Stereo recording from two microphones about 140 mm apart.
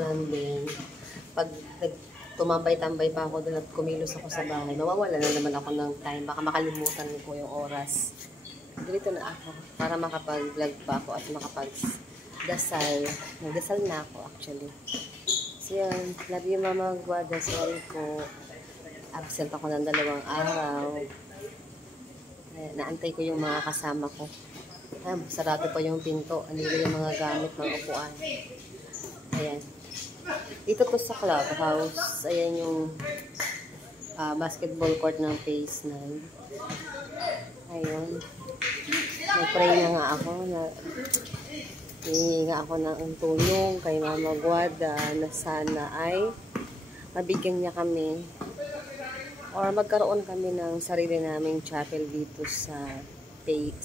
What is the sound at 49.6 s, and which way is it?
Speech, 5° right (ahead or behind).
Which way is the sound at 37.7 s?
10° right (ahead or behind).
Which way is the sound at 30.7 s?
10° right (ahead or behind).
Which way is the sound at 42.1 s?
25° right (ahead or behind).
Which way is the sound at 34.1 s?
10° right (ahead or behind).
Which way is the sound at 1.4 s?
5° right (ahead or behind).